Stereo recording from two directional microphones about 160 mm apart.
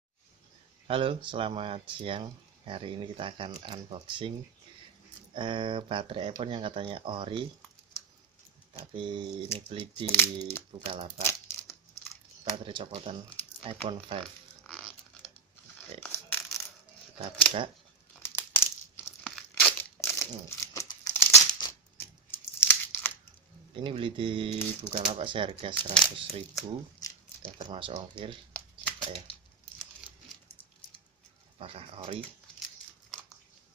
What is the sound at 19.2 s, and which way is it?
Crumpling, 10° left (ahead or behind).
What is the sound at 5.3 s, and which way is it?
Speech, 30° right (ahead or behind).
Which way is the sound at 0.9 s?
35° right (ahead or behind).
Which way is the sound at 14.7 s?
5° left (ahead or behind).